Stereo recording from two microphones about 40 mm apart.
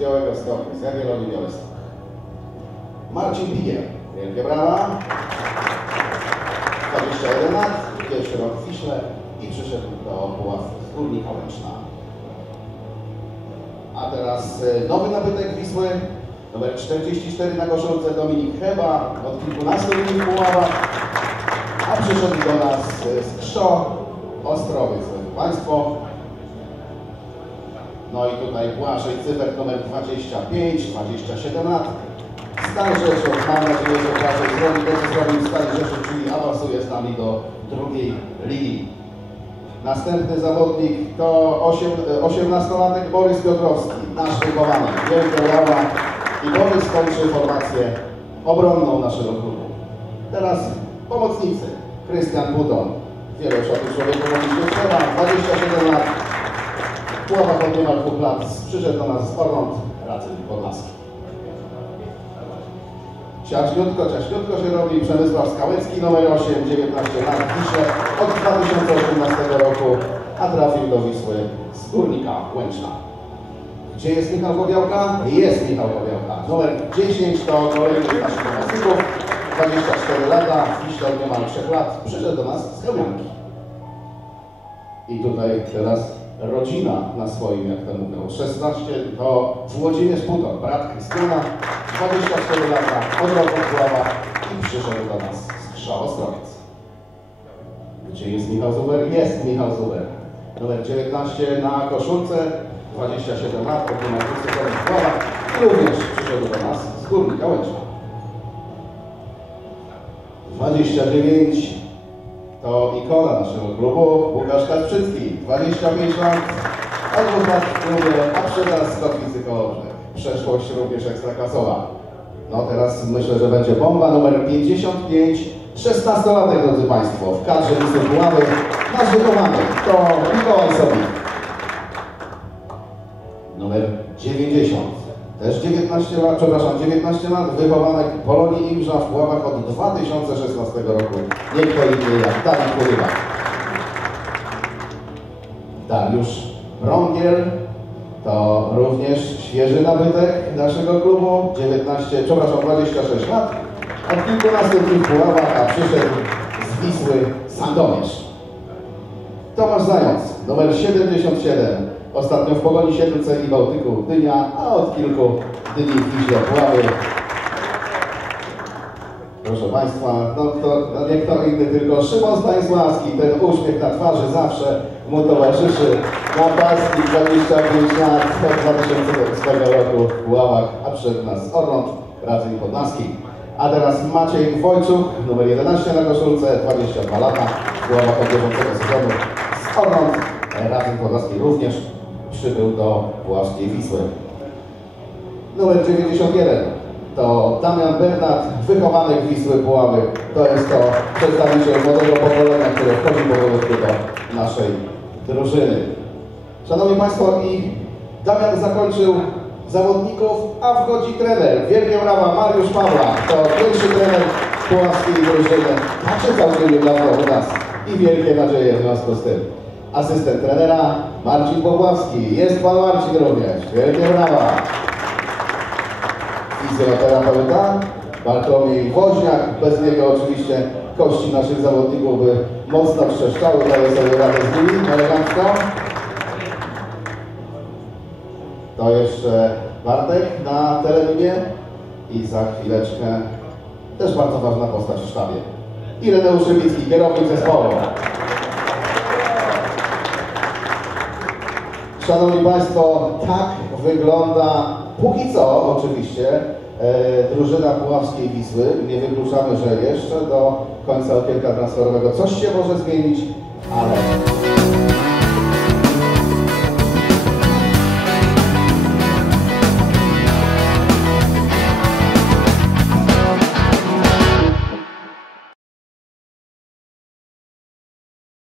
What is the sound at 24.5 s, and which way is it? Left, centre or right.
A man's voice, left.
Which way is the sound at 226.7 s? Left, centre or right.
Centre.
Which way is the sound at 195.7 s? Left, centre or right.
Centre.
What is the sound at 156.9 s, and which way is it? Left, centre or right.
A man's voice, centre.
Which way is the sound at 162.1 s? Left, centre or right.
Left.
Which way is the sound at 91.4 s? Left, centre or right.
Centre.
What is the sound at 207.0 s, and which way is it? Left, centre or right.
A man's voice, centre.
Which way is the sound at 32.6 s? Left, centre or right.
Centre.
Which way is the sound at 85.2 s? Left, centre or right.
Centre.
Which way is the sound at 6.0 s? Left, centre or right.
Centre.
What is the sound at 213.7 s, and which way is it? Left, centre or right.
Speech, left.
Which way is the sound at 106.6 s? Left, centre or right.
Centre.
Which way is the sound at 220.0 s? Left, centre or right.
Centre.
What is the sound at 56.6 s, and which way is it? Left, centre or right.
Applause, centre.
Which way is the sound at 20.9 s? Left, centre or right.
Centre.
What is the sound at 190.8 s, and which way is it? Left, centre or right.
A man's voice, centre.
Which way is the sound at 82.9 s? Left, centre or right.
Centre.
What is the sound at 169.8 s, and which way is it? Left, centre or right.
A man's voice, left.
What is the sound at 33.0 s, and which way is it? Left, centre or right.
A man's voice, centre.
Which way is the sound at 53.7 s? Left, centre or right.
Centre.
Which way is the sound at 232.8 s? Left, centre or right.
Centre.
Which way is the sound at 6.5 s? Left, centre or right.
Centre.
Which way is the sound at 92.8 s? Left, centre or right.
Centre.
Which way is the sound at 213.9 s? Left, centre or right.
Centre.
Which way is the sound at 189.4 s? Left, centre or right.
Centre.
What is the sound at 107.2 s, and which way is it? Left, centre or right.
A man's voice, centre.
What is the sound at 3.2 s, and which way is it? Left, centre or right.
A man's voice, centre.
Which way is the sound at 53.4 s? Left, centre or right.
Left.